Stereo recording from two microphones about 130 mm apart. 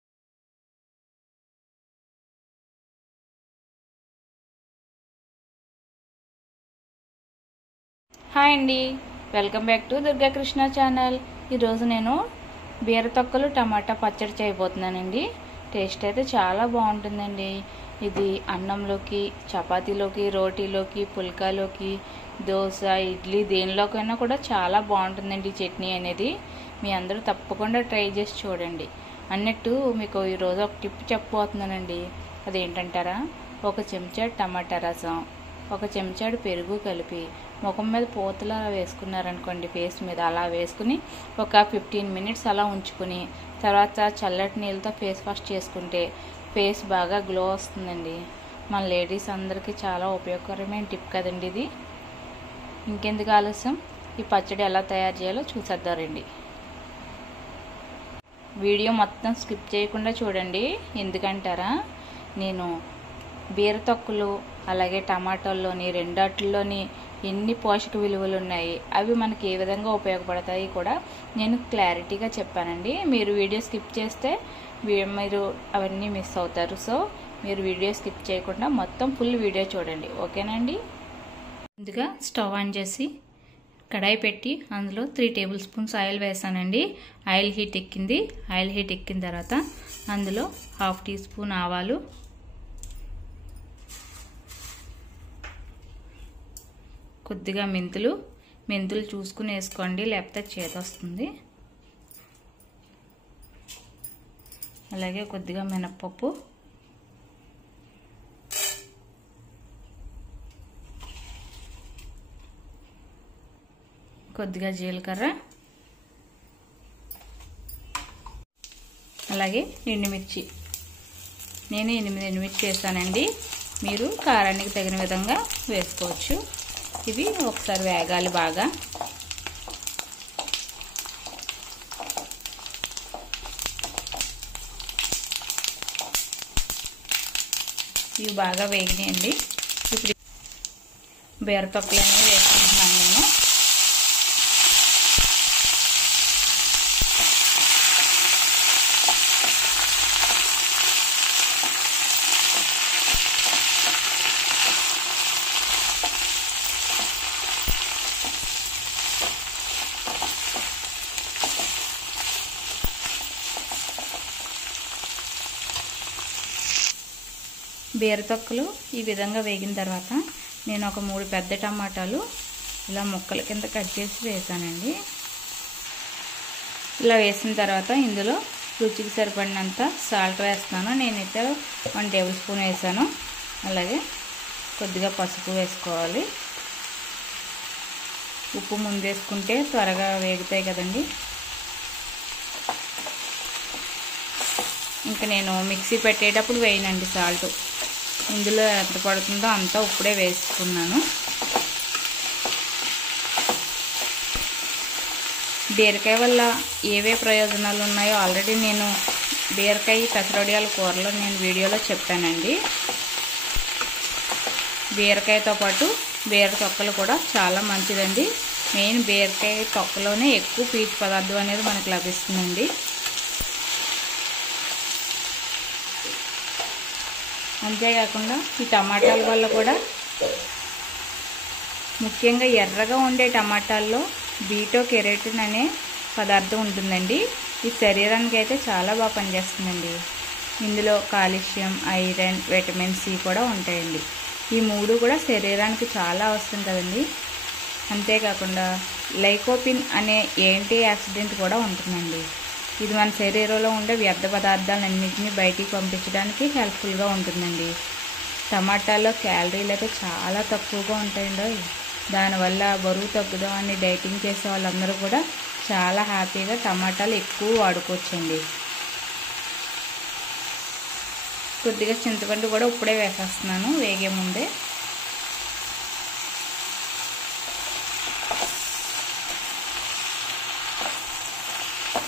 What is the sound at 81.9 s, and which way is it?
A woman's voice, centre (ahead or behind).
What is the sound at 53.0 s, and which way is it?
A woman's voice, 5° left (ahead or behind).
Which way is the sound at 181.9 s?
20° left (ahead or behind).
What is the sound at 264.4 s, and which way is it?
Speech, 20° left (ahead or behind).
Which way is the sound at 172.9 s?
5° left (ahead or behind).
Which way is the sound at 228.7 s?
25° left (ahead or behind).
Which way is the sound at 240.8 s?
15° left (ahead or behind).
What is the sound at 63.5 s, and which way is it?
A woman's voice, 10° left (ahead or behind).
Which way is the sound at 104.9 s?
5° left (ahead or behind).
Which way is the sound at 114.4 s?
5° right (ahead or behind).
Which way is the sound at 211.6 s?
Centre (ahead or behind).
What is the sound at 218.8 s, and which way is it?
Frying, centre (ahead or behind).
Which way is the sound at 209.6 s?
5° left (ahead or behind).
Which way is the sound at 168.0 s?
Centre (ahead or behind).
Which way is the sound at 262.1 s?
20° left (ahead or behind).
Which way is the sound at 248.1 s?
10° left (ahead or behind).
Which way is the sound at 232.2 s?
10° left (ahead or behind).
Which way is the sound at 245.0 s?
15° left (ahead or behind).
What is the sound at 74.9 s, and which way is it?
Speech, 5° left (ahead or behind).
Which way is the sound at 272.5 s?
Centre (ahead or behind).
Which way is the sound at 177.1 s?
Centre (ahead or behind).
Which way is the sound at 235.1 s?
15° left (ahead or behind).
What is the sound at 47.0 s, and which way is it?
A woman's voice, 5° left (ahead or behind).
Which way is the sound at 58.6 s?
Centre (ahead or behind).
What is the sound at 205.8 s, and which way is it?
Speech, centre (ahead or behind).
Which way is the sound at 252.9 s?
20° left (ahead or behind).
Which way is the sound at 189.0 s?
10° left (ahead or behind).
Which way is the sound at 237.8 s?
15° left (ahead or behind).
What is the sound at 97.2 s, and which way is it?
Speech, 5° right (ahead or behind).